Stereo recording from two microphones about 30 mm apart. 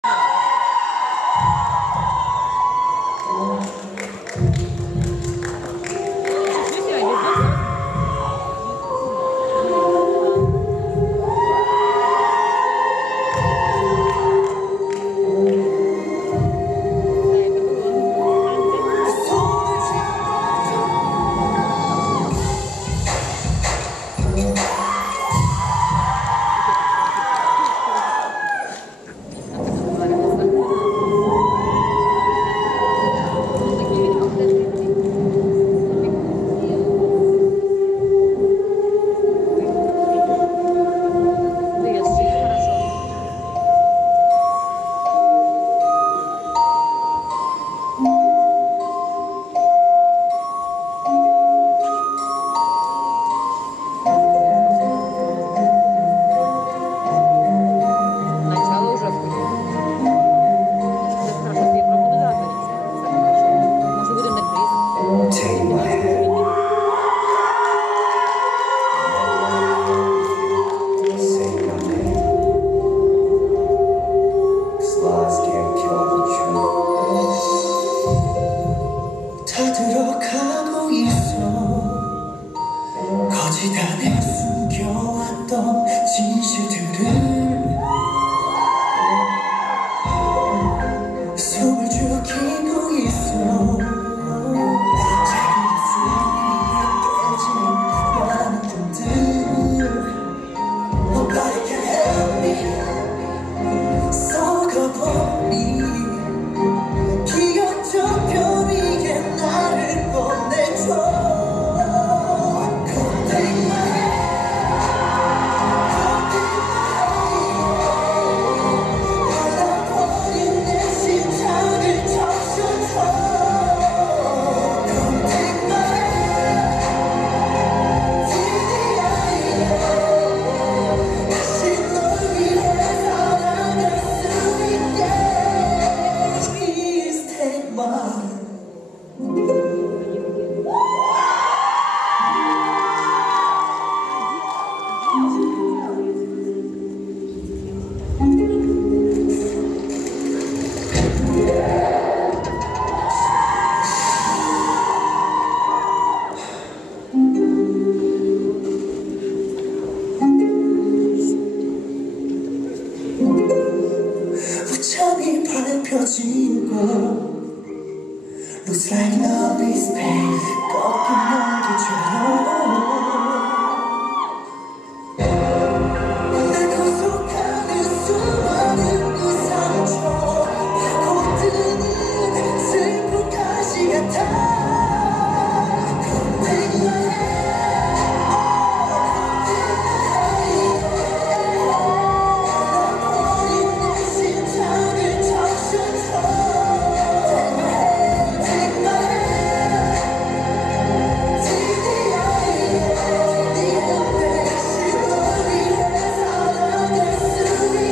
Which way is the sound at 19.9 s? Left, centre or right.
Centre.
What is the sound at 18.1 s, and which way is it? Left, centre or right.
Music, centre.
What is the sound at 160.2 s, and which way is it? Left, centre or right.
Music, centre.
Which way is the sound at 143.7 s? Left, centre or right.
Centre.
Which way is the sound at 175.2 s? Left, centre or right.
Centre.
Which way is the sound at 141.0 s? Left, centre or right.
Centre.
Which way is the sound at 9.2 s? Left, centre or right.
Centre.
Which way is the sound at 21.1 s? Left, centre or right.
Left.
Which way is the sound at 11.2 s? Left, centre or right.
Centre.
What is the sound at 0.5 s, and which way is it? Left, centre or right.
Music, centre.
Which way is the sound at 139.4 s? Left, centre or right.
Centre.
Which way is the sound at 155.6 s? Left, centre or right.
Centre.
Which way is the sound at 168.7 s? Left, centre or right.
Centre.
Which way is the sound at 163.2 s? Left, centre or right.
Centre.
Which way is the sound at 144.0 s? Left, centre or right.
Left.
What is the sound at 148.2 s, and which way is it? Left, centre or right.
Music, centre.